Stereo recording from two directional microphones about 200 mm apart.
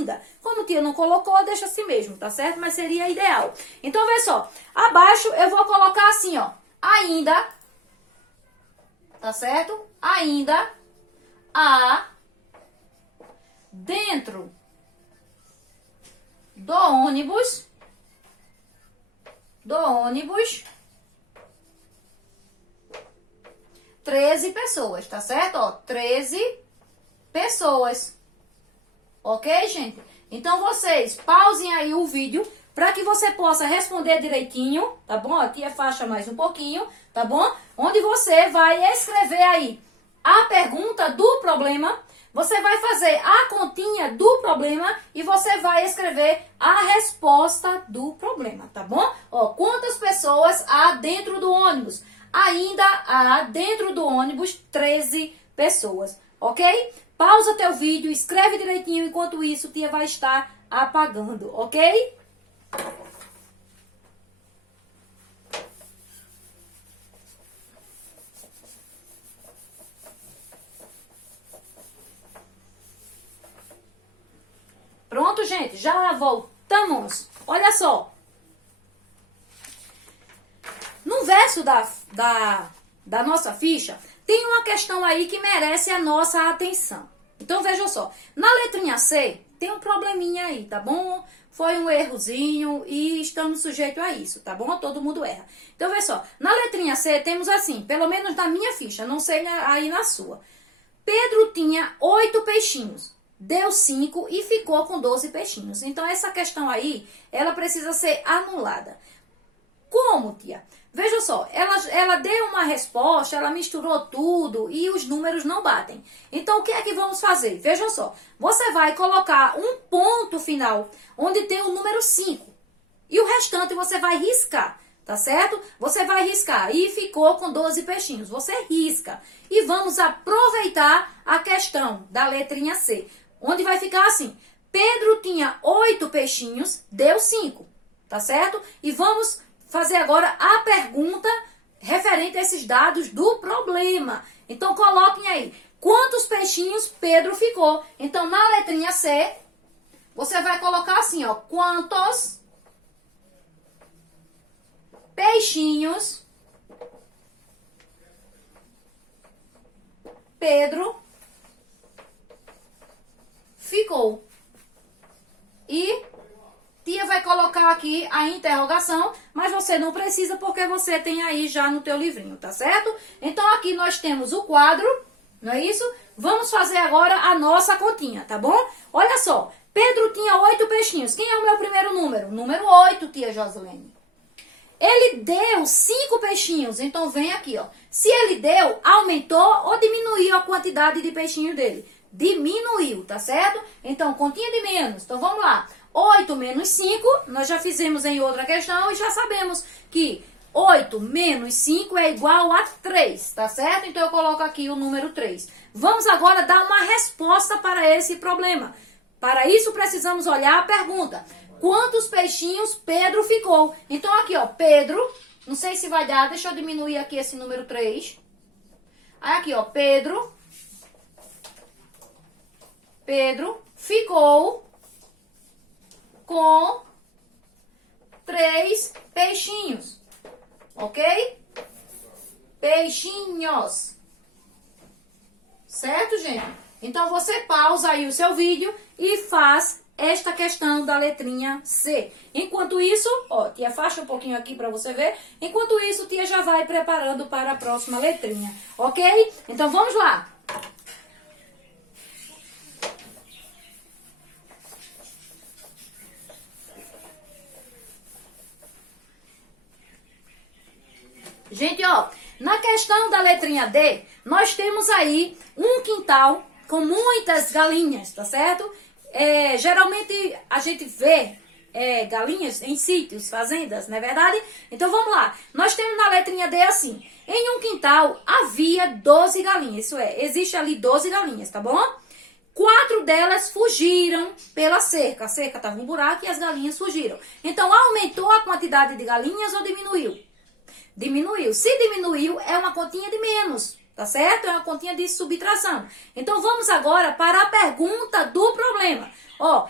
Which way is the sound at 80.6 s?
10° right (ahead or behind).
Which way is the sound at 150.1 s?
Centre (ahead or behind).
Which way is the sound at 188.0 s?
15° right (ahead or behind).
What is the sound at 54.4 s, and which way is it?
A woman's voice, 20° right (ahead or behind).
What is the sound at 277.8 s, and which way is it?
A woman's voice, 10° right (ahead or behind).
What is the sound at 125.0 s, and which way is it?
A woman's voice, 15° right (ahead or behind).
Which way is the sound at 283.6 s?
35° right (ahead or behind).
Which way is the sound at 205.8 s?
15° right (ahead or behind).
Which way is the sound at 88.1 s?
15° right (ahead or behind).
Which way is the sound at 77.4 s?
15° right (ahead or behind).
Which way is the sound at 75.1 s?
5° left (ahead or behind).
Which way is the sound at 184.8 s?
20° right (ahead or behind).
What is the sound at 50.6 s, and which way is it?
A woman's voice, 15° right (ahead or behind).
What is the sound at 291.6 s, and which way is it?
A woman's voice, 15° right (ahead or behind).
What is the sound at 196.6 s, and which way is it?
A woman's voice, 15° right (ahead or behind).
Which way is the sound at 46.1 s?
20° right (ahead or behind).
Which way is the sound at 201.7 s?
15° right (ahead or behind).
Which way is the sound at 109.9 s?
15° right (ahead or behind).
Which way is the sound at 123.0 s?
15° right (ahead or behind).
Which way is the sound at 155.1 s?
Centre (ahead or behind).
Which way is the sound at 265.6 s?
20° right (ahead or behind).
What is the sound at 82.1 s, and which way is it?
A woman's voice, 15° right (ahead or behind).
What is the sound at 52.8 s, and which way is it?
A woman's voice, 20° right (ahead or behind).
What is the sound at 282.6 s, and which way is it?
A woman's voice, 10° right (ahead or behind).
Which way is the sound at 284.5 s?
15° right (ahead or behind).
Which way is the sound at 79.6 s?
Centre (ahead or behind).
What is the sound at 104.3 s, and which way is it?
A woman's voice, 15° right (ahead or behind).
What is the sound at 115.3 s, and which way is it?
A woman's voice, 15° right (ahead or behind).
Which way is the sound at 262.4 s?
15° right (ahead or behind).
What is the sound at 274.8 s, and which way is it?
A woman's voice, 15° right (ahead or behind).